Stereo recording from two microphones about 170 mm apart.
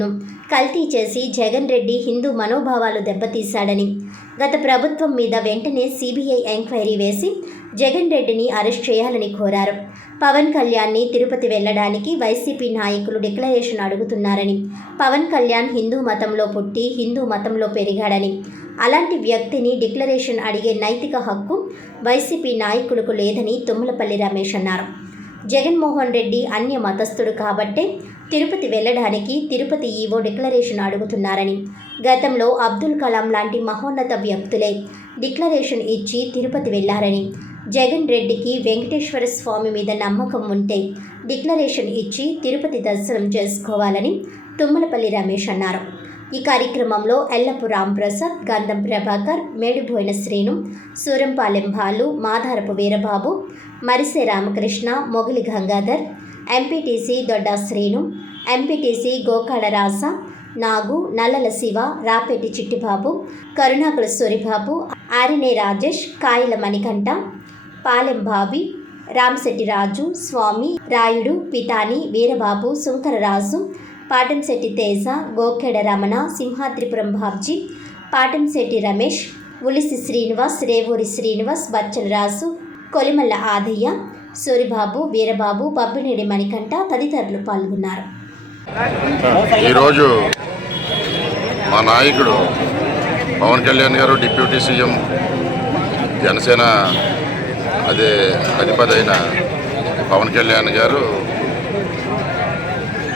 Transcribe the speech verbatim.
కల్తీ చేసి జగన్ రెడ్డి హిందూ మనోభావాలు దెబ్బతీశాడని గత ప్రభుత్వం మీద వెంటనే సిబిఐ ఎంక్వైరీ వేసి జగన్ రెడ్డిని అరెస్ట్ చేయాలని కోరారు. పవన్ కళ్యాణ్ని తిరుపతి వెళ్లడానికి వైసీపీ నాయకులు డిక్లరేషన్ అడుగుతున్నారని, పవన్ కళ్యాణ్ హిందూ మతంలో పుట్టి హిందూ మతంలో పెరిగాడని, అలాంటి వ్యక్తిని డిక్లరేషన్ అడిగే నైతిక హక్కు వైసీపీ నాయకులకు లేదని తుమ్మలపల్లి రమేష్ అన్నారు. జగన్మోహన్ రెడ్డి అన్య మతస్థుడు కాబట్టే తిరుపతి వెళ్లడానికి తిరుపతి ఈవో డిక్లరేషన్ అడుగుతున్నారని, గతంలో అబ్దుల్ కలాం లాంటి మహోన్నత వ్యక్తులే డిక్లరేషన్ ఇచ్చి తిరుపతి వెళ్లారని, జగన్ రెడ్డికి వెంకటేశ్వర స్వామి మీద నమ్మకం ఉంటే డిక్లరేషన్ ఇచ్చి తిరుపతి దర్శనం చేసుకోవాలని తుమ్మలపల్లి రమేష్ అన్నారు. ఈ కార్యక్రమంలో ఎల్లపు రాంప్రసాద్, గంధం ప్రభాకర్, మేడిబోయిన శ్రీను, సూరంపాలెం బాలు, మాధారపు వీరబాబు, మరిసె రామకృష్ణ, మొగిలి గంగాధర్, ఎంపీటీసీ దొడ్డా శ్రీను, ఎంపీటీసీ గోకాడ రాస, నాగు, నల్లల శివ, రాపేటి చిట్టిబాబు, కరుణాకుల సూరిబాబు, ఆరినే రాజేష్, కాయల మణికంఠ, పాలెం బాబి, రామశెట్టి రాజు, స్వామి, రాయుడు, పితాని, వీరబాబు, సుంకరరాజు, పాటంశెట్టి తేజ, గోకెడ రమణ, సింహాద్రిపురం బాబ్జీ, పాటంశెట్టి రమేష్, ఉలిసి శ్రీనివాస్, రేవూరి శ్రీనివాస్, బచ్చలరాజు, కొలిమల్ల ఆదయ్య, సూరిబాబు, వీరబాబు, బబ్బినేడి మణికంఠ తదితరులు పాల్గొన్నారు. ఈరోజు మా నాయకుడు పవన్ కళ్యాణ్ గారు, డిప్యూటీ సీఎం, జనసేన అదే అధిపతి అయిన పవన్ కళ్యాణ్ గారు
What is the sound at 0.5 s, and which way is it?
A woman's voice, 10° left (ahead or behind).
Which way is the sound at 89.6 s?
Centre (ahead or behind).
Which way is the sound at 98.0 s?
Centre (ahead or behind).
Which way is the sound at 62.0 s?
15° left (ahead or behind).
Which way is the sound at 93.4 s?
5° right (ahead or behind).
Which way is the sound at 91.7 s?
Centre (ahead or behind).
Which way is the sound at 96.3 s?
5° right (ahead or behind).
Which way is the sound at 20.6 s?
10° left (ahead or behind).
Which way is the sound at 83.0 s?
20° left (ahead or behind).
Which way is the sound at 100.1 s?
5° right (ahead or behind).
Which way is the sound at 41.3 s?
15° left (ahead or behind).